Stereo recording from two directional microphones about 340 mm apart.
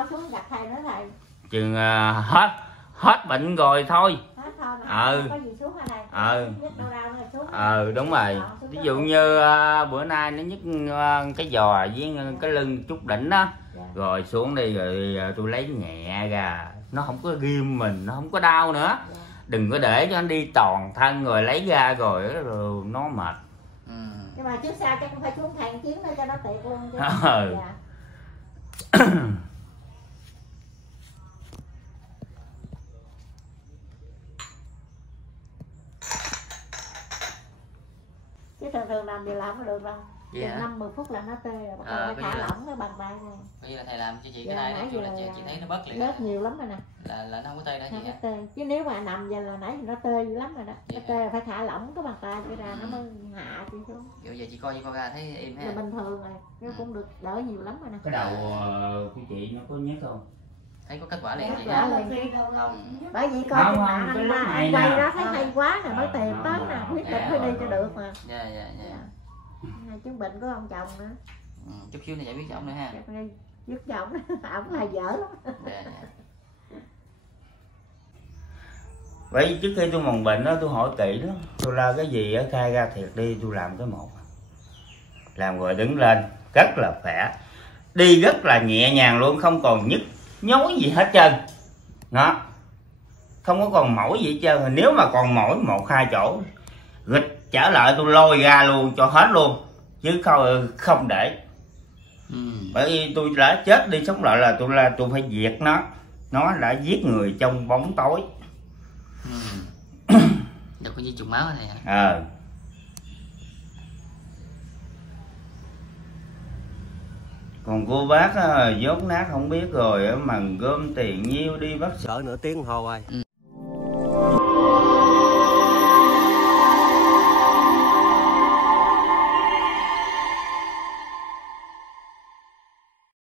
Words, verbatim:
xuống gặp thầy nữa thầy. Chừng uh, hết hết bệnh rồi thôi. Hết thôi mà ừ. Có gì xuống hả thầy? Ừ. Nhức đau đau nữa xuống. Ừ đúng rồi. Ví dụ như uh, bữa nay nó nhức uh, cái giò với cái lưng chút đỉnh đó. Dạ. Rồi xuống đi rồi uh, tôi lấy nhẹ ra. Nó không có ghim mình, nó không có đau nữa. Dạ. Đừng có để cho nó đi toàn thân rồi lấy ra rồi, rồi nó mệt. Ừ. Nhưng mà trước sau chắc cũng phải xuống thầy chuyến cho nó tiện luôn chứ. Ừ. Dạ. Chứ thường thường làm gì làm có được đâu. Dạ. năm mười phút là nó tê rồi, bắt đầu à, thả là... lỏng cái bàn tay này. Bây giờ thầy làm cho chị cái dạ, này đó, là chị, chị thấy nó bớt liền. Bớt nhiều lắm rồi nè. Là là nó không có tê nữa chị hả? Tê. Chứ nếu mà nằm giờ là nãy thì nó tê dữ lắm rồi đó. Dạ. Nó tê phải thả lỏng cái bàn tay chị ra ừ. nó mới hạ chị xuống. Kiểu giờ chị coi chị coi ra thấy im ha. Là bình thường rồi, nó ừ. cũng được đỡ nhiều lắm rồi nè. Cái đầu của chị nó có nhức không? Thấy có kết quả liền chị hả? Không. Bởi vì coi không, không, cái lúc này quay đó thấy hay quá nè mới tìm tới nè, quyết định phải đi cho được mà. Dạ dạ dạ. Chứng bệnh của ông chồng nữa. Ừ, chút xíu này giải quyết cho ông nữa ha. Giúp cho ông, ổng là dở lắm. Dạ, dạ. Vậy trước khi tôi mòn bệnh đó tôi hỏi kỹ đó, tôi la cái gì ở khai ra thiệt đi, tôi làm cái một. Làm rồi đứng lên rất là khỏe. Đi rất là nhẹ nhàng luôn, không còn nhức nhối gì hết trơn. Đó. Không có còn mỏi gì hết trơn. Nếu mà còn mỏi một hai chỗ nghịch trở lại tôi lôi ra luôn cho hết luôn chứ không không để ừ. Bởi vì tôi đã chết đi sống lại là tôi là tôi phải diệt nó, nó đã giết người trong bóng tối. Ừ. Đâu có gì trùng máu này hả? Ờ. Còn cô bác á, dốt nát không biết rồi mà gom tiền nhiêu đi bác sợ nửa tiếng hồ rồi. Ừ.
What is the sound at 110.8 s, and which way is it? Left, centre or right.
Speech, centre.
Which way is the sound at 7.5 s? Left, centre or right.
Centre.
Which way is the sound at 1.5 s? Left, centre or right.
Centre.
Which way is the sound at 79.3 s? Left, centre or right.
Centre.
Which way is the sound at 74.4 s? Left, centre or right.
Centre.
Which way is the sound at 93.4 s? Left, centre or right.
Centre.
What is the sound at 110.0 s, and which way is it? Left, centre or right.
Throat clearing, centre.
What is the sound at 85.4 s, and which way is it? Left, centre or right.
A man's voice, centre.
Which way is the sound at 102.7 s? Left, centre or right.
Centre.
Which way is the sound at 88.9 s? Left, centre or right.
Centre.